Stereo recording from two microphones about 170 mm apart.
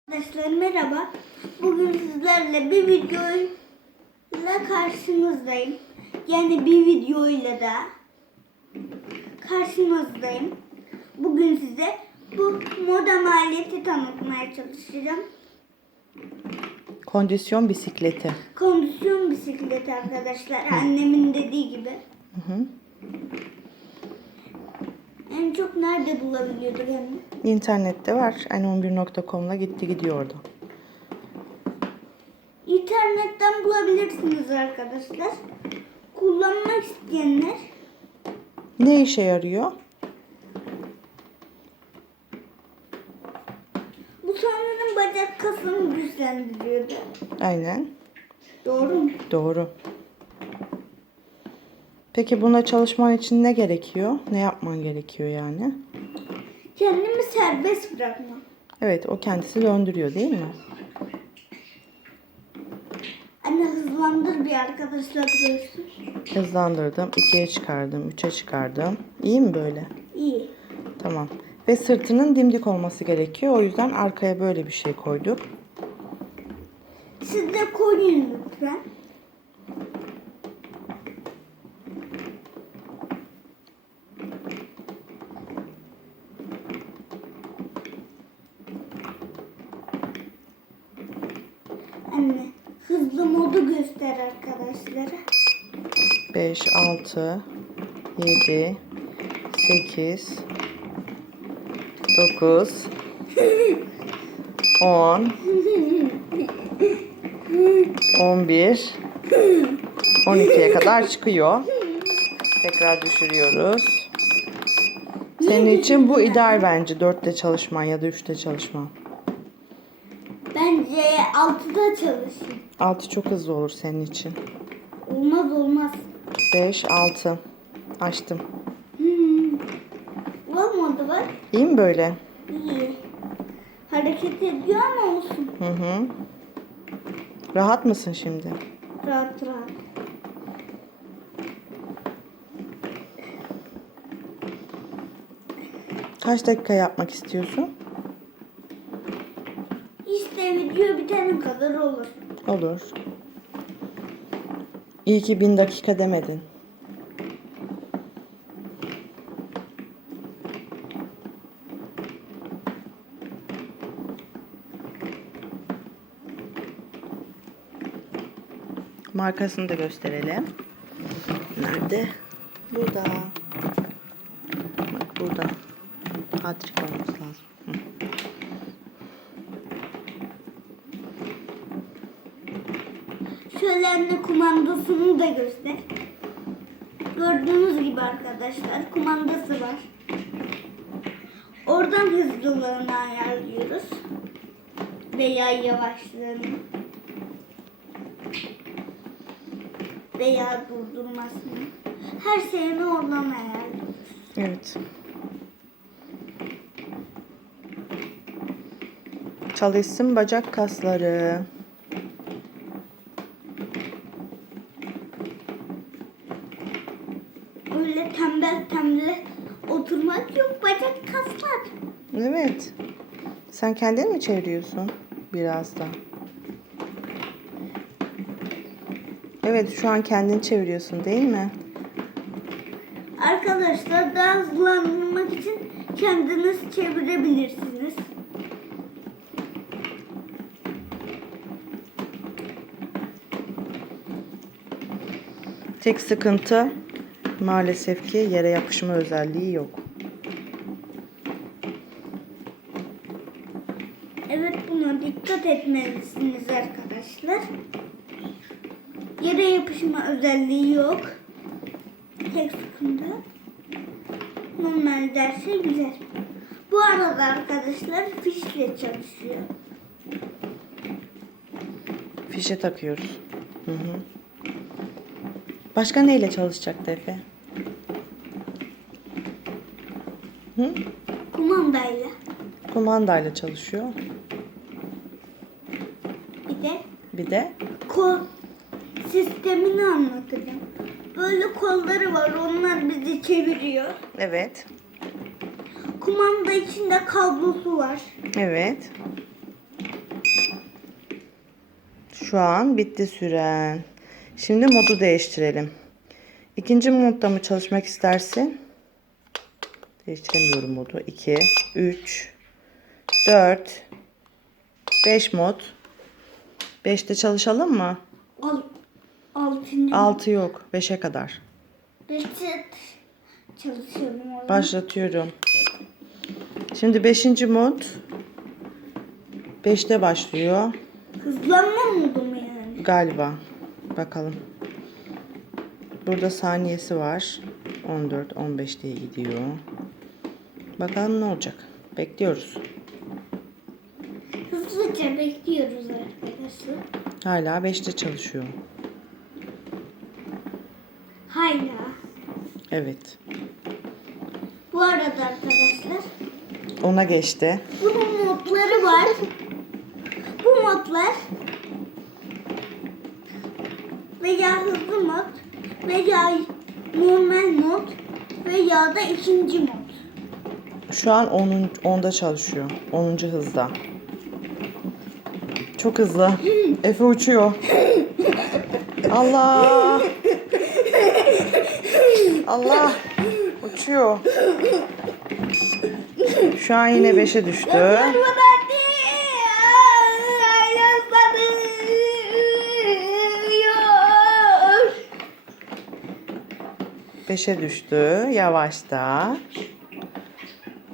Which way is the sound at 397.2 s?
25° left (ahead or behind).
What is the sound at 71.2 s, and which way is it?
A woman's voice, 25° left (ahead or behind).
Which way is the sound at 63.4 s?
25° left (ahead or behind).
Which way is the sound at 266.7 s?
25° left (ahead or behind).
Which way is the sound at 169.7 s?
5° right (ahead or behind).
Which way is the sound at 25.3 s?
30° left (ahead or behind).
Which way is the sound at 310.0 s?
15° left (ahead or behind).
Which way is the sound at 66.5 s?
25° left (ahead or behind).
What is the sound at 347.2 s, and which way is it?
Speech, 30° left (ahead or behind).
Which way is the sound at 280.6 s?
35° left (ahead or behind).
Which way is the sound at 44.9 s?
25° left (ahead or behind).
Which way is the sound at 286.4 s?
25° left (ahead or behind).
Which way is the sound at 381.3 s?
25° left (ahead or behind).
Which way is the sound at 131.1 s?
30° left (ahead or behind).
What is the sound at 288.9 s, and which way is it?
Speech, 25° left (ahead or behind).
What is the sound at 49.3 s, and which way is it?
Speech, 30° left (ahead or behind).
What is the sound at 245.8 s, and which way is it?
Speech, 10° left (ahead or behind).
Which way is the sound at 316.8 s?
20° left (ahead or behind).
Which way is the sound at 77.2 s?
25° left (ahead or behind).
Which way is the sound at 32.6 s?
30° left (ahead or behind).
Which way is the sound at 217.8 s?
25° left (ahead or behind).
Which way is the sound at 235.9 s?
25° left (ahead or behind).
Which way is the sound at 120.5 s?
25° left (ahead or behind).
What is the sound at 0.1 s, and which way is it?
Speech, 25° left (ahead or behind).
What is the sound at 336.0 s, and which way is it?
Speech, 25° left (ahead or behind).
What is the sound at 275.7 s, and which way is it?
A child's voice, 25° left (ahead or behind).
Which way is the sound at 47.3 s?
30° left (ahead or behind).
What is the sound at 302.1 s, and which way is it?
Speech, 15° left (ahead or behind).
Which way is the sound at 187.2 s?
30° left (ahead or behind).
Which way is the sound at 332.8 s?
25° left (ahead or behind).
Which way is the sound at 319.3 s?
30° left (ahead or behind).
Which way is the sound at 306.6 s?
15° left (ahead or behind).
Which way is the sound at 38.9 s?
30° left (ahead or behind).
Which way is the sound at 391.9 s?
30° left (ahead or behind).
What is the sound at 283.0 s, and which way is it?
A woman's voice, 30° left (ahead or behind).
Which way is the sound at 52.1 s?
30° left (ahead or behind).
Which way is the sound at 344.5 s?
30° left (ahead or behind).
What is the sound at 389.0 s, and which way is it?
Baby cry, 30° left (ahead or behind).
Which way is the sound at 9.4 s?
25° left (ahead or behind).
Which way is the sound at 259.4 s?
25° left (ahead or behind).